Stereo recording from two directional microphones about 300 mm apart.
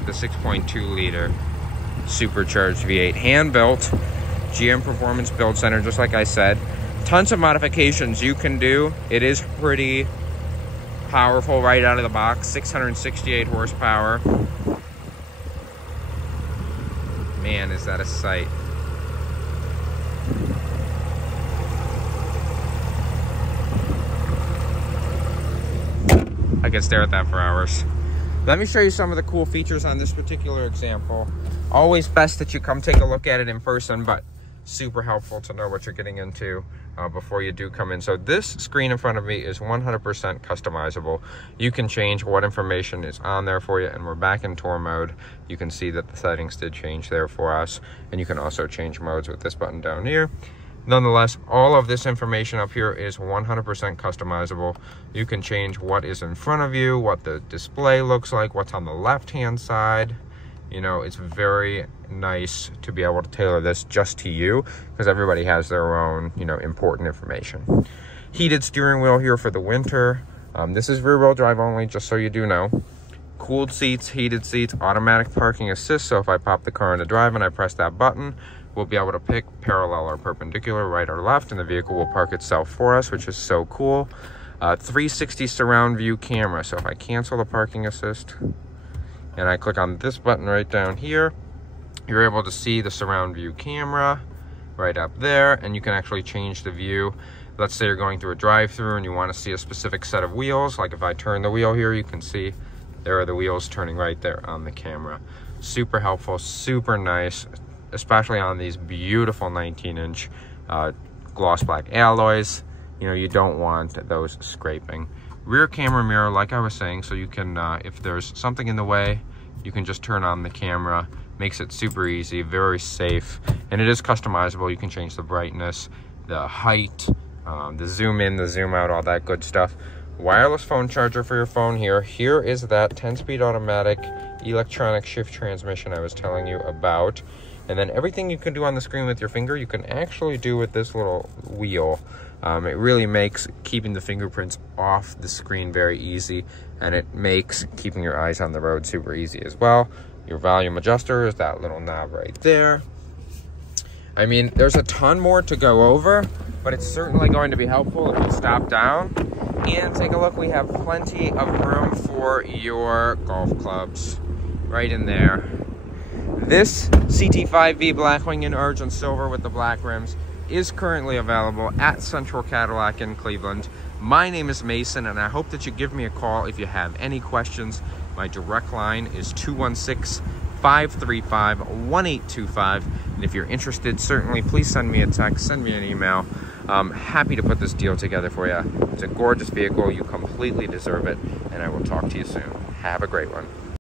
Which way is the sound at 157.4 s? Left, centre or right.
Centre.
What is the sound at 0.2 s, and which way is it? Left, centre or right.
Speech, centre.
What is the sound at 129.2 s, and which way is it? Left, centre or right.
Speech, centre.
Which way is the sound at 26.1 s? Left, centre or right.
Centre.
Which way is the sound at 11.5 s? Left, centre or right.
Centre.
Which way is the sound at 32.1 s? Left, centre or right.
Centre.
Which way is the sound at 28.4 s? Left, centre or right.
Centre.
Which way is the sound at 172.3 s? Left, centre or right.
Centre.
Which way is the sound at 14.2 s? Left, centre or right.
Centre.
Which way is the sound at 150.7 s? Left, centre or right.
Centre.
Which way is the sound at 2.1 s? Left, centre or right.
Centre.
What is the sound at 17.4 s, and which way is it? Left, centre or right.
Vehicle, centre.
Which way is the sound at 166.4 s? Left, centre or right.
Centre.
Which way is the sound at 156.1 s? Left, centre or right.
Centre.